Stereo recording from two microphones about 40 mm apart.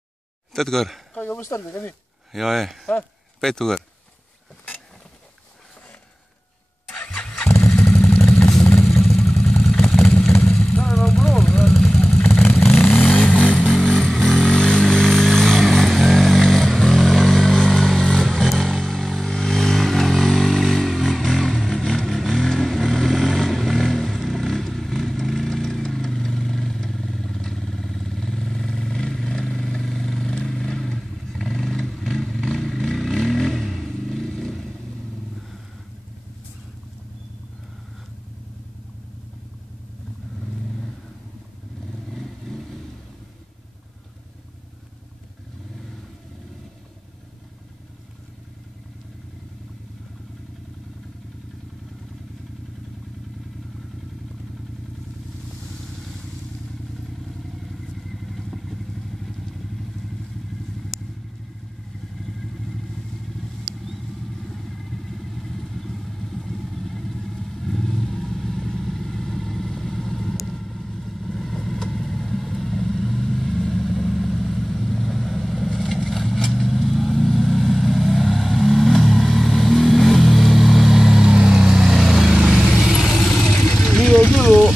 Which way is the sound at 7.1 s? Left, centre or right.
Left.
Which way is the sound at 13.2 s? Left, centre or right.
Left.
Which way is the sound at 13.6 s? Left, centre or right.
Centre.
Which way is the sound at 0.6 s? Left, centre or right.
Centre.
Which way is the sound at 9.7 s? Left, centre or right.
Left.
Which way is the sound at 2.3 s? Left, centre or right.
Centre.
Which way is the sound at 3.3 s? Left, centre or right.
Centre.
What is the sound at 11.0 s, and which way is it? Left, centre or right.
Vehicle, centre.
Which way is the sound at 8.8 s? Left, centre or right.
Centre.